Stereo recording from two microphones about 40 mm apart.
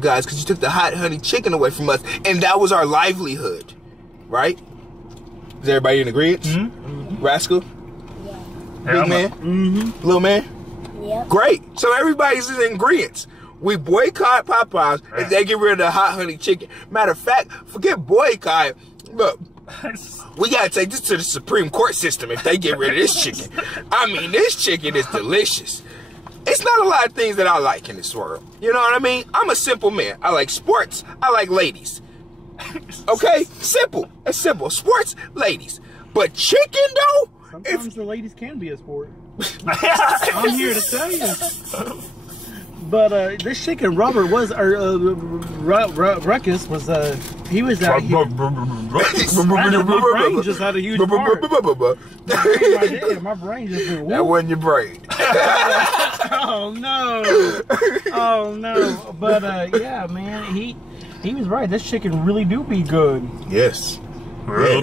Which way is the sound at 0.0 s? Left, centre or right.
Centre.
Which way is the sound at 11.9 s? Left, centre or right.
Centre.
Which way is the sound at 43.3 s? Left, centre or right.
Centre.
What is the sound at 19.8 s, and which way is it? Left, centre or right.
Speech, centre.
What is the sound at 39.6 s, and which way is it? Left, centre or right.
Speech, centre.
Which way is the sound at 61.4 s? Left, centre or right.
Right.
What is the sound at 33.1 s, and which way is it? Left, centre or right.
Speech, centre.